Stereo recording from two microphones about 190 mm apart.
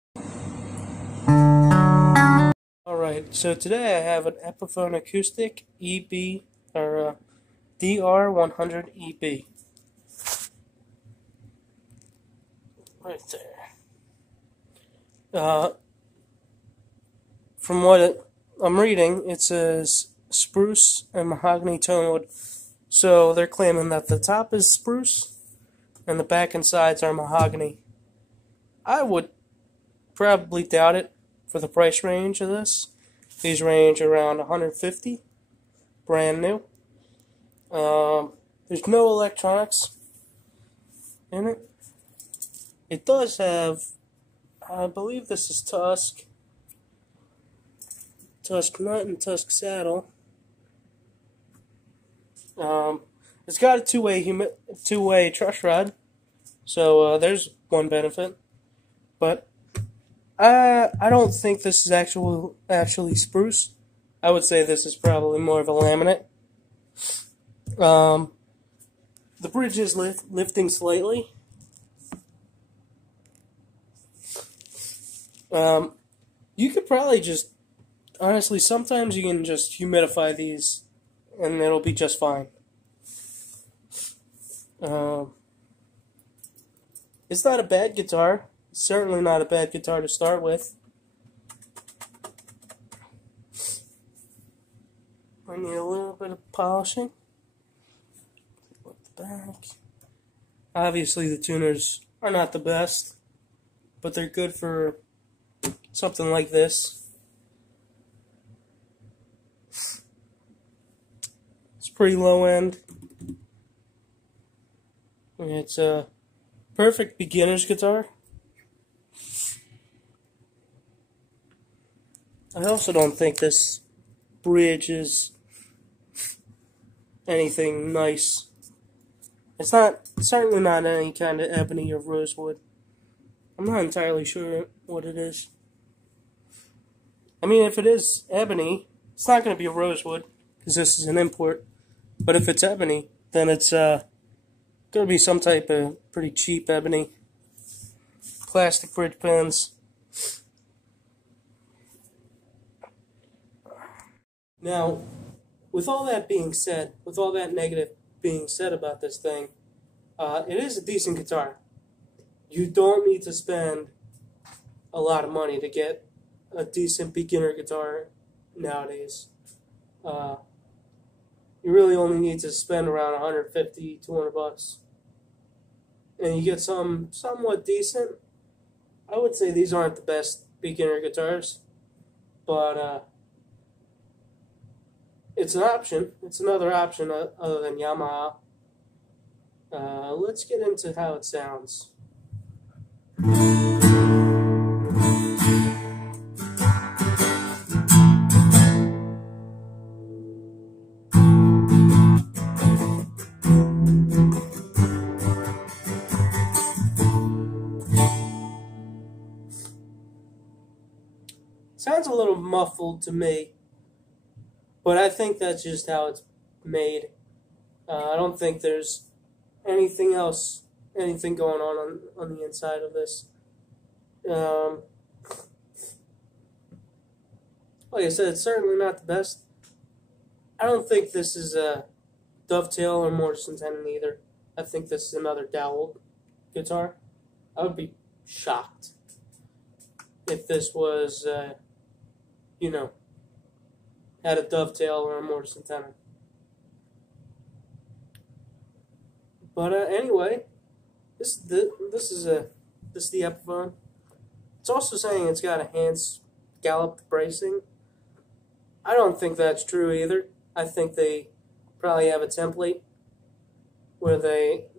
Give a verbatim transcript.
Alright, so today I have an Epiphone Acoustic E B or uh, D R one hundred E B. Right there. Uh, from what it, I'm reading, it says spruce and mahogany tone wood. So they're claiming that the top is spruce and the back and sides are mahogany. I would probably doubt it for the price range of this. These range around one hundred fifty dollars, brand new. Um, there's no electronics in it. It does have, I believe this is Tusk, Tusk nut and Tusk saddle. Um, it's got a two-way humi two-way truss rod, so uh, there's one benefit. But I I don't think this is actual actually spruce. I would say this is probably more of a laminate. Um, the bridge is lift, lifting slightly. Um, you could probably just, honestly, sometimes you can just humidify these and it'll be just fine. Um, it's not a bad guitar. It's certainly not a bad guitar to start with. I need a little bit of polishing. Look at the back. Obviously the tuners are not the best, but they're good for something like this. It's pretty low end. It's a perfect beginner's guitar. I also don't think this bridge is anything nice. It's not, certainly not any kind of ebony or rosewood. I'm not entirely sure what it is. I mean, if it is ebony, it's not going to be a rosewood, because this is an import. But if it's ebony, then it's uh, going to be some type of pretty cheap ebony. Plastic bridge pins. Now, with all that being said, with all that negative being said about this thing, uh, it is a decent guitar. You don't need to spend a lot of money to get a decent beginner guitar nowadays. Uh, you really only need to spend around one hundred fifty, two hundred bucks. And you get some somewhat decent. I would say these aren't the best beginner guitars, but uh, it's an option. It's another option other than Yamaha. Uh, let's get into how it sounds. Sounds a little muffled to me, but I think that's just how it's made. Uh, I don't think there's anything else, anything going on on, on the inside of this. Um, like I said, it's certainly not the best. I don't think this is a Dovetail or Mortise Tenon either. I think this is another doweled guitar. I would be shocked if this was, uh, you know, had a Dovetail or a Mortise Tenon. But uh, anyway, this the, this is a this is the Epiphone. It's also saying it's got a hand scalloped bracing. I don't think that's true either. I think they probably have a template where they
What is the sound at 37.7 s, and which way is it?
Speech, 5° left (ahead or behind).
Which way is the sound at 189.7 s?
10° right (ahead or behind).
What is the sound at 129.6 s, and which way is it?
A woman's voice, 10° right (ahead or behind).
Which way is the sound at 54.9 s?
10° left (ahead or behind).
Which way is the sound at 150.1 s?
Centre (ahead or behind).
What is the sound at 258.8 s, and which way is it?
Speech, centre (ahead or behind).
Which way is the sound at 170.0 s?
10° right (ahead or behind).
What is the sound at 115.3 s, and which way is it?
Speech, 25° left (ahead or behind).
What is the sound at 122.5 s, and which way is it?
Speech, 15° left (ahead or behind).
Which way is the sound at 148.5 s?
Centre (ahead or behind).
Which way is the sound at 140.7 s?
15° left (ahead or behind).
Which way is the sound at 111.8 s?
10° left (ahead or behind).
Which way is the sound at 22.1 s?
Centre (ahead or behind).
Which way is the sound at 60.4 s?
10° left (ahead or behind).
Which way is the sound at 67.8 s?
25° left (ahead or behind).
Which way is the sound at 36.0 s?
Centre (ahead or behind).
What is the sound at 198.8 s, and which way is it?
Music, 30° left (ahead or behind).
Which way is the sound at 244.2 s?
5° right (ahead or behind).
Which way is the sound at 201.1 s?
25° left (ahead or behind).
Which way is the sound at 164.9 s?
Centre (ahead or behind).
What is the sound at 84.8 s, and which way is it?
Speech, 15° left (ahead or behind).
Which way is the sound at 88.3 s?
20° left (ahead or behind).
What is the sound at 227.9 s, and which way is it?
Speech, centre (ahead or behind).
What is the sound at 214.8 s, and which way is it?
A woman's voice, centre (ahead or behind).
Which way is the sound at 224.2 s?
Centre (ahead or behind).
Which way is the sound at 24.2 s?
15° left (ahead or behind).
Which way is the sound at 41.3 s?
10° right (ahead or behind).